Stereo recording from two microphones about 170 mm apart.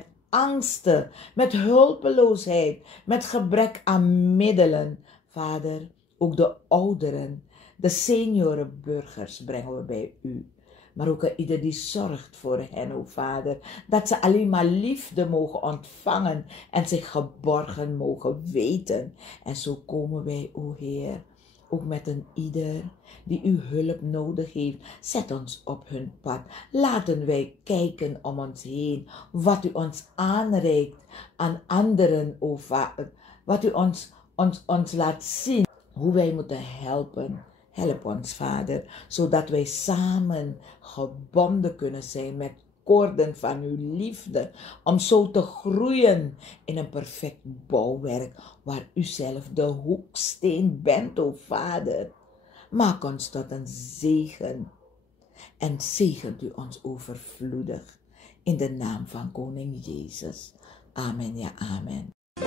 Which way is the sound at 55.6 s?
35° left (ahead or behind).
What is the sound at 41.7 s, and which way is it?
Speech, 35° left (ahead or behind).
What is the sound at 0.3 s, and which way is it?
Speech, 35° left (ahead or behind).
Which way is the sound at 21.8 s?
40° left (ahead or behind).